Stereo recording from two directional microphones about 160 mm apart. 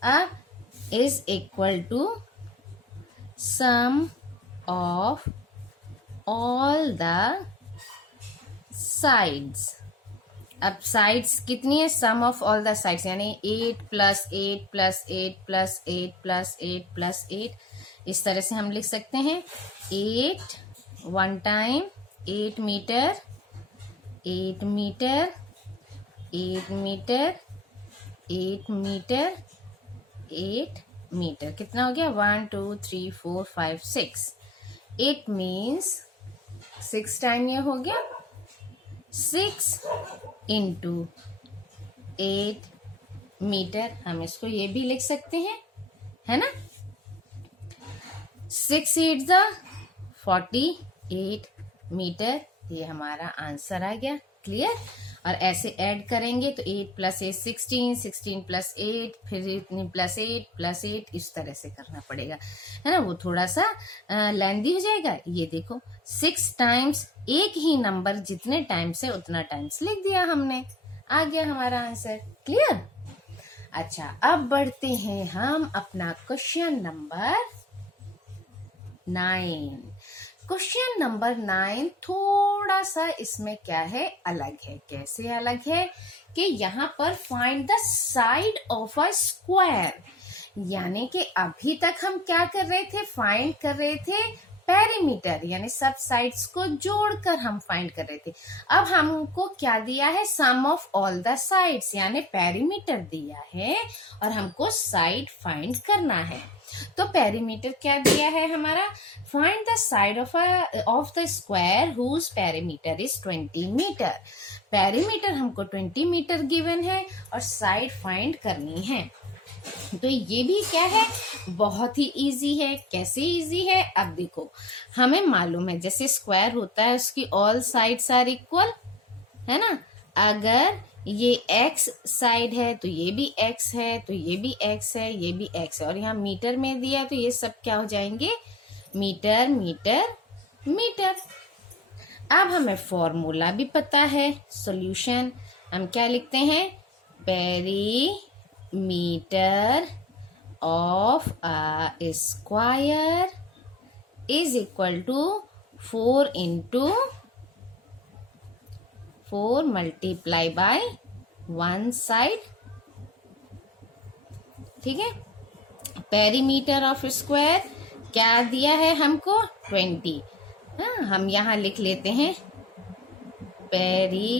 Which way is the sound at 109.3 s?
35° left (ahead or behind).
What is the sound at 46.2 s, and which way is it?
Speech, 20° left (ahead or behind).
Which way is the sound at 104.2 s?
35° left (ahead or behind).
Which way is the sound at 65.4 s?
25° left (ahead or behind).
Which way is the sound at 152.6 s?
35° left (ahead or behind).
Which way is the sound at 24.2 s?
25° left (ahead or behind).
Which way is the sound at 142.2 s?
25° left (ahead or behind).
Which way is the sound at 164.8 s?
35° left (ahead or behind).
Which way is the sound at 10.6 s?
25° left (ahead or behind).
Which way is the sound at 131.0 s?
35° left (ahead or behind).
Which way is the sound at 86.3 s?
35° left (ahead or behind).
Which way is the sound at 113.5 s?
15° left (ahead or behind).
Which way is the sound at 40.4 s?
25° left (ahead or behind).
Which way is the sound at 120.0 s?
30° left (ahead or behind).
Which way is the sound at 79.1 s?
20° left (ahead or behind).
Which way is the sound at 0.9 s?
35° left (ahead or behind).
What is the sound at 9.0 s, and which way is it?
A woman's voice, 25° left (ahead or behind).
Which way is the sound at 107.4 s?
35° left (ahead or behind).